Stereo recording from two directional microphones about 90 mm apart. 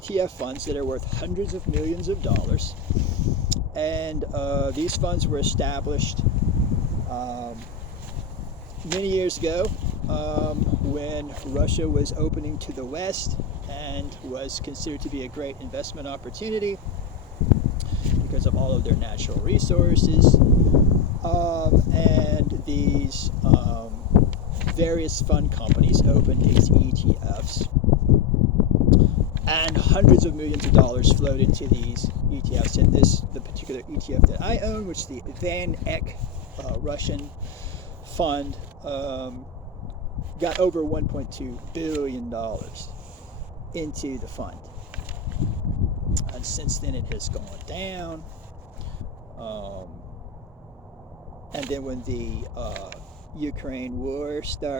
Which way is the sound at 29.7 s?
35° left (ahead or behind).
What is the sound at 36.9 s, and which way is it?
Speech, 45° left (ahead or behind).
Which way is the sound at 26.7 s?
35° left (ahead or behind).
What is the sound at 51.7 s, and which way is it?
Speech, 40° left (ahead or behind).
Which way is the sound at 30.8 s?
45° left (ahead or behind).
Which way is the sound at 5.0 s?
40° left (ahead or behind).